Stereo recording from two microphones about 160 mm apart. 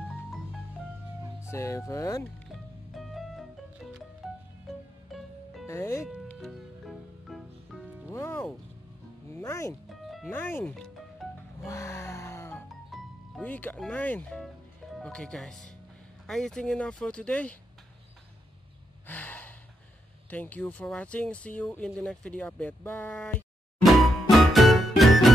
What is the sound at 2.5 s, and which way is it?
Music, centre (ahead or behind).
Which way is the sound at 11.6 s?
15° left (ahead or behind).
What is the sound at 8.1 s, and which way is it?
Music, 15° left (ahead or behind).